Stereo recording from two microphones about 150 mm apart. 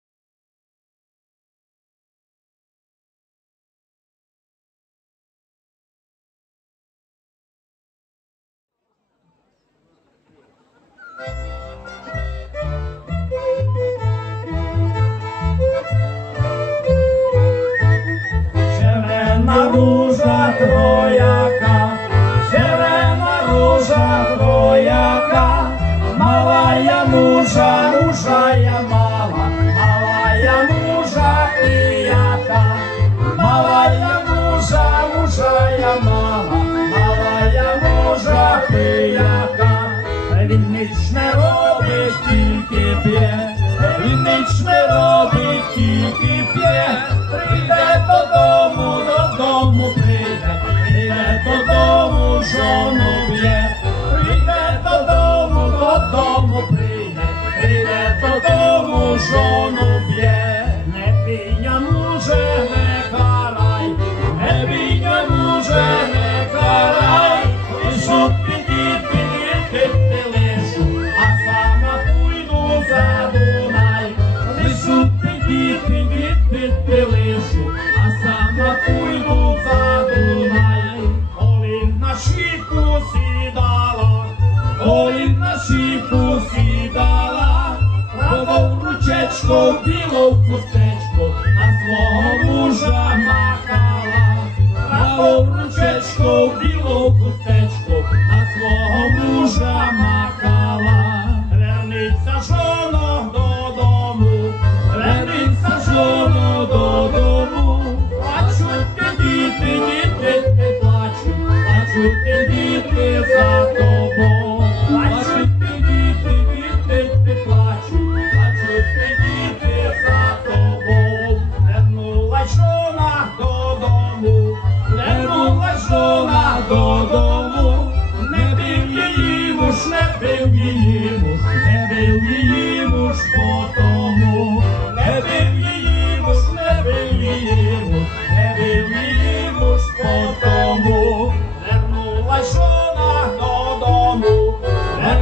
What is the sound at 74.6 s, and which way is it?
Music, 70° left (ahead or behind).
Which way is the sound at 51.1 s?
30° left (ahead or behind).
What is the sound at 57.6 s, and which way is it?
Music, 35° left (ahead or behind).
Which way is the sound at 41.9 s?
25° left (ahead or behind).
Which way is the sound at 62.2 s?
40° left (ahead or behind).